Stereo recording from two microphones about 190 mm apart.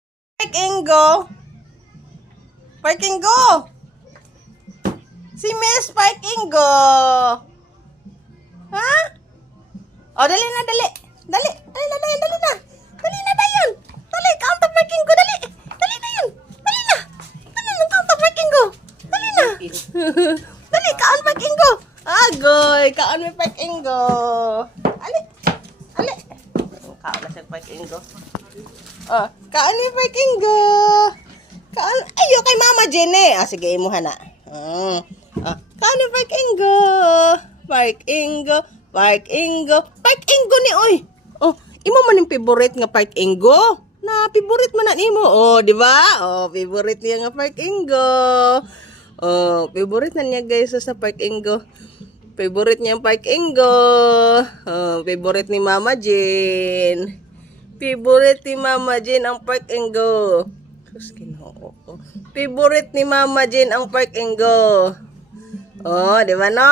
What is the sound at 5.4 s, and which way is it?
A child's voice, 10° left (ahead or behind).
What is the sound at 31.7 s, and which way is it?
A woman's voice, 30° left (ahead or behind).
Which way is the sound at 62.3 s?
10° left (ahead or behind).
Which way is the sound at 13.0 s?
10° left (ahead or behind).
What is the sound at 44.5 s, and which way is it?
Speech, 35° left (ahead or behind).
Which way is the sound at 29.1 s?
25° left (ahead or behind).